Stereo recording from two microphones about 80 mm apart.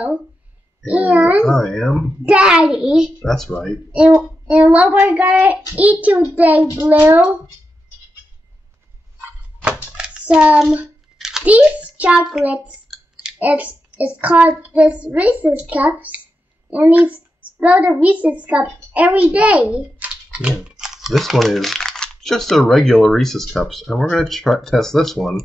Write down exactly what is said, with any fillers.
And I am Daddy. That's right. And, and what we're gonna eat today, Blue? Some these chocolates. It's it's called this Reese's Cups, and these smell the Reese's Cups every day. Yeah. This one is just a regular Reese's Cups, and we're gonna try test this one.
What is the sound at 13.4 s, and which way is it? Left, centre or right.
A child's voice, centre.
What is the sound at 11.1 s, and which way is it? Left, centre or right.
Bathtub, centre.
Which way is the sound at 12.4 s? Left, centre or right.
Right.